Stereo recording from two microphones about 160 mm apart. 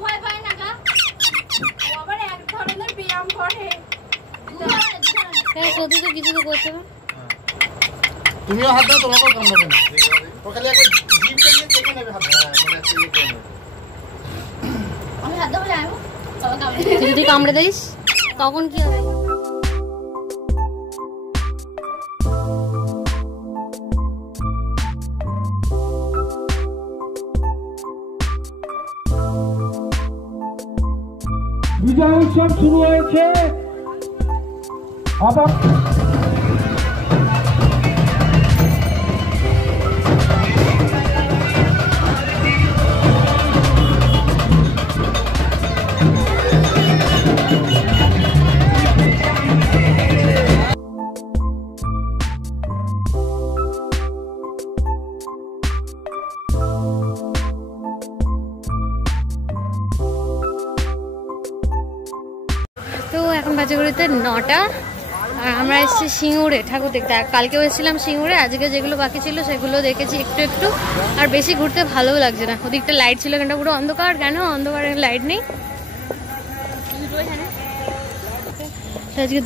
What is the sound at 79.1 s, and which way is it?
Speech, 5° right (ahead or behind).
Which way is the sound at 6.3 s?
15° right (ahead or behind).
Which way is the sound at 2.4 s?
20° right (ahead or behind).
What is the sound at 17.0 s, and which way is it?
A woman's voice, 20° left (ahead or behind).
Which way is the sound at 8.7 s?
10° right (ahead or behind).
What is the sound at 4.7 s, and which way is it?
Squeak, 20° right (ahead or behind).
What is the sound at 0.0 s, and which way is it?
Squeak, 20° right (ahead or behind).